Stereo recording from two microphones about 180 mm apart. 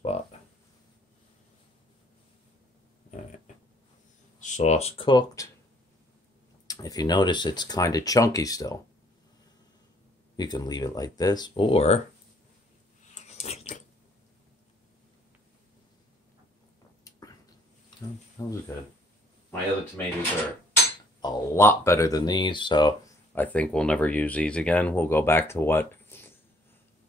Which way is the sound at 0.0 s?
35° left (ahead or behind).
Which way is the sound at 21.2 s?
20° left (ahead or behind).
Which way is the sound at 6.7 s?
20° left (ahead or behind).